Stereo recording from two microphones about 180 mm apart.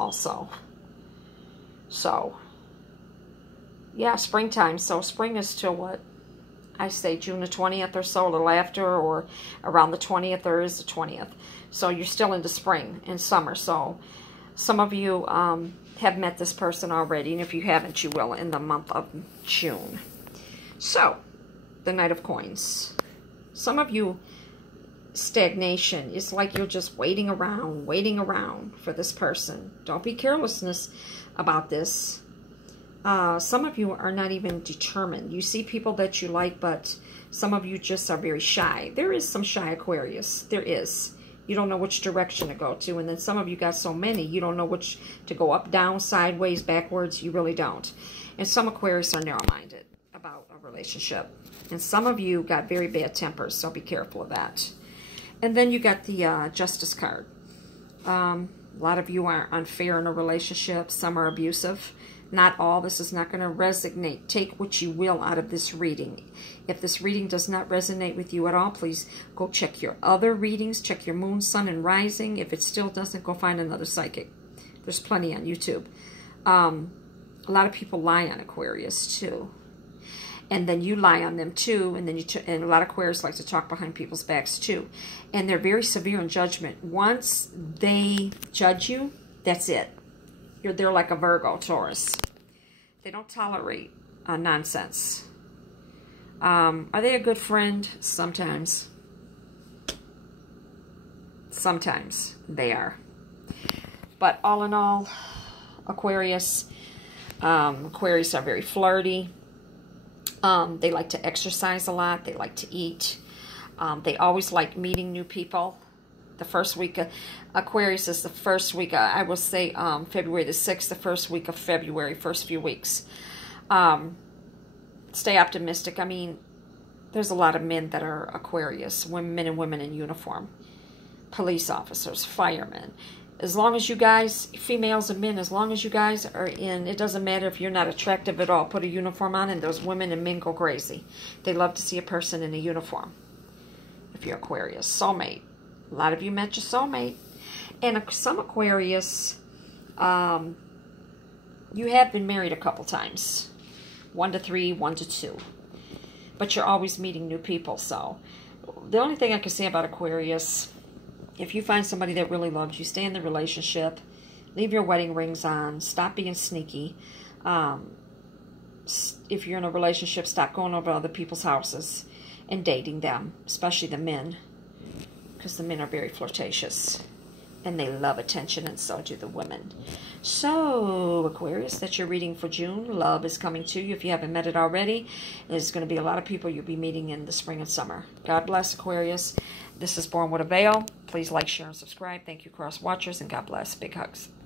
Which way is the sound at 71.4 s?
25° left (ahead or behind).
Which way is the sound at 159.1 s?
35° right (ahead or behind).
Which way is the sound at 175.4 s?
40° right (ahead or behind).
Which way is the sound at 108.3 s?
25° right (ahead or behind).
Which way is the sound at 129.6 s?
30° right (ahead or behind).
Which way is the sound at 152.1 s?
25° right (ahead or behind).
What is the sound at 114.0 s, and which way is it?
Speech, 25° right (ahead or behind).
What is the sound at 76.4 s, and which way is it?
Speech, 25° left (ahead or behind).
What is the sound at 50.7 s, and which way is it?
Speech, 15° left (ahead or behind).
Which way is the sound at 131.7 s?
30° right (ahead or behind).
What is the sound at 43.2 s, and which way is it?
Speech, 15° left (ahead or behind).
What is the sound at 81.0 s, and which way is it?
Speech, 25° left (ahead or behind).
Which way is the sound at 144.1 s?
20° right (ahead or behind).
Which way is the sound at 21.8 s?
25° left (ahead or behind).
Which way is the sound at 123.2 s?
30° right (ahead or behind).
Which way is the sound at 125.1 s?
30° right (ahead or behind).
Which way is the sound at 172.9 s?
40° right (ahead or behind).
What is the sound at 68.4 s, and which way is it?
Speech, 20° left (ahead or behind).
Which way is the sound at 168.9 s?
40° right (ahead or behind).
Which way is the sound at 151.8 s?
5° right (ahead or behind).